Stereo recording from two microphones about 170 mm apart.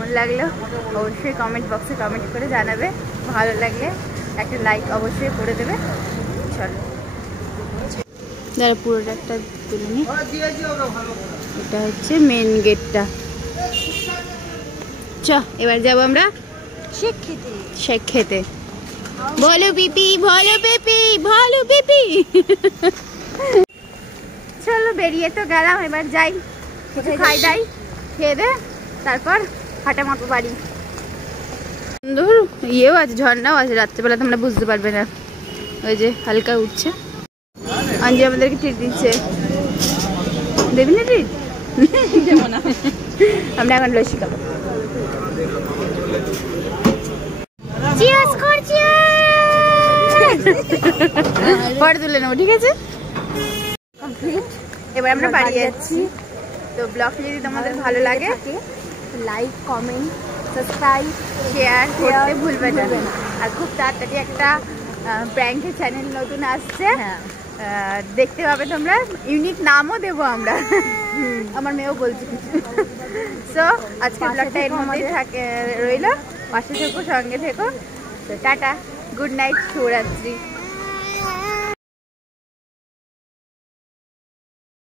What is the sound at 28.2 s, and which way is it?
Speech, 15° right (ahead or behind).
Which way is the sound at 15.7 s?
55° left (ahead or behind).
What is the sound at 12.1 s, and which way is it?
Speech, 15° left (ahead or behind).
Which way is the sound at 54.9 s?
Centre (ahead or behind).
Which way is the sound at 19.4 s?
50° left (ahead or behind).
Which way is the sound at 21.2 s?
35° left (ahead or behind).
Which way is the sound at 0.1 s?
5° left (ahead or behind).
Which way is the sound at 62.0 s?
15° left (ahead or behind).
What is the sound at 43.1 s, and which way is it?
Speech, 5° left (ahead or behind).